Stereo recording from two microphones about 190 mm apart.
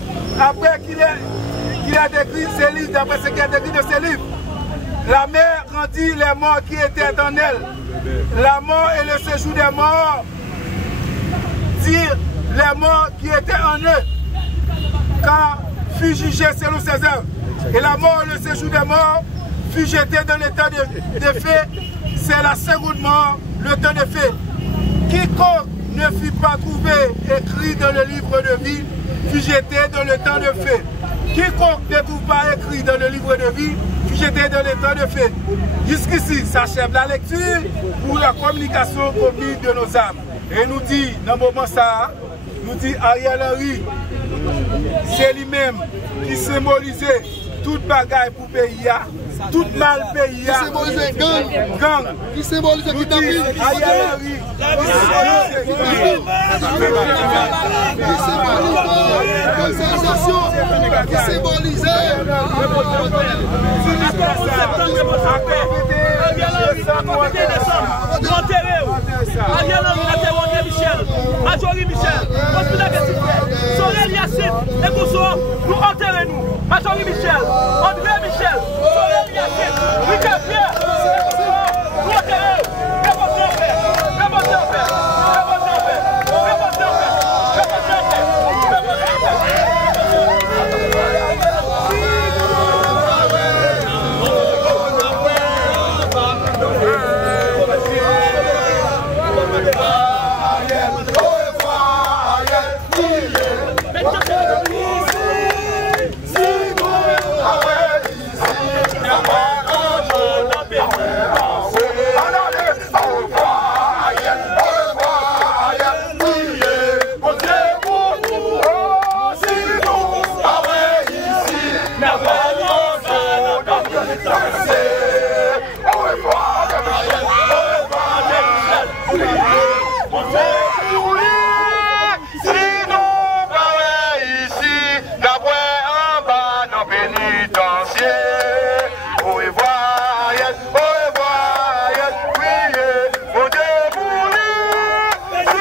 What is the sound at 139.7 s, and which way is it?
Music, 5° right (ahead or behind).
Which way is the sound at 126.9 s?
30° right (ahead or behind).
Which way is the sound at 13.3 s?
Centre (ahead or behind).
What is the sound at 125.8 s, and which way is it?
Crowd, centre (ahead or behind).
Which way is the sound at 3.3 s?
5° right (ahead or behind).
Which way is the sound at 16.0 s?
5° right (ahead or behind).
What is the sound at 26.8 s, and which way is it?
Speech, centre (ahead or behind).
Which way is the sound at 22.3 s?
Centre (ahead or behind).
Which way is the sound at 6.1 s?
Centre (ahead or behind).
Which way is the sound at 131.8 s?
5° right (ahead or behind).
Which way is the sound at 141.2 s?
Centre (ahead or behind).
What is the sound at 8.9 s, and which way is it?
Speech, centre (ahead or behind).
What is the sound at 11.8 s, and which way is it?
Speech, centre (ahead or behind).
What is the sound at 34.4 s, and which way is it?
Speech, 5° right (ahead or behind).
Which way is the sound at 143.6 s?
Centre (ahead or behind).